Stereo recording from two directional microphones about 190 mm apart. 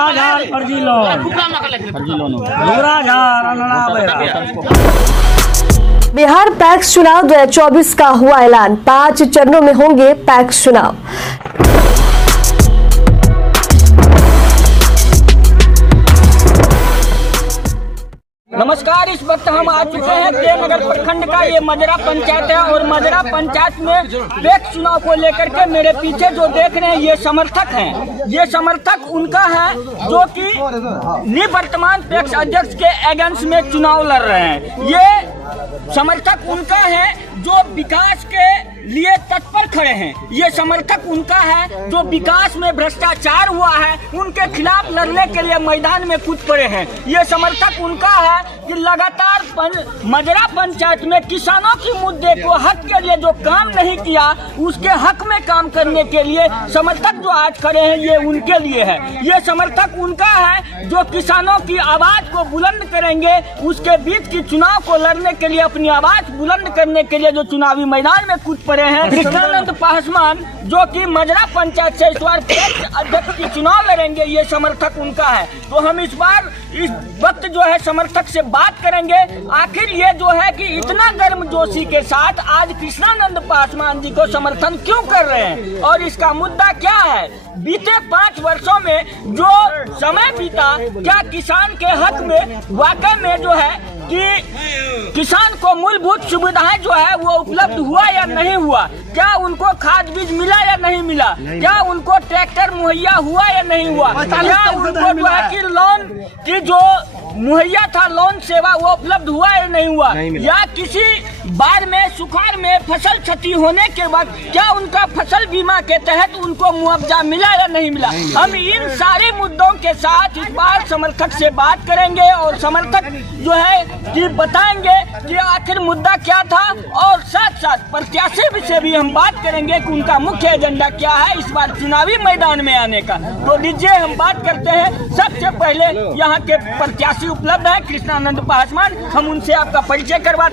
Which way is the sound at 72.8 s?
25° left (ahead or behind).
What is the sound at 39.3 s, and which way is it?
Speech, 35° left (ahead or behind).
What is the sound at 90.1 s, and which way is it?
Speech, 25° left (ahead or behind).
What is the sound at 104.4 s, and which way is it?
A man's voice, 30° left (ahead or behind).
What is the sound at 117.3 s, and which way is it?
A man's voice, 25° left (ahead or behind).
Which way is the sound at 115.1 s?
5° left (ahead or behind).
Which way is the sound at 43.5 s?
15° left (ahead or behind).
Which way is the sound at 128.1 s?
30° left (ahead or behind).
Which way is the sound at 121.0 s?
25° left (ahead or behind).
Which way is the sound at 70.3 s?
25° left (ahead or behind).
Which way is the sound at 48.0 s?
25° left (ahead or behind).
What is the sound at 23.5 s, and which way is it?
Speech, 25° left (ahead or behind).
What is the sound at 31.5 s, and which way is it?
Speech, centre (ahead or behind).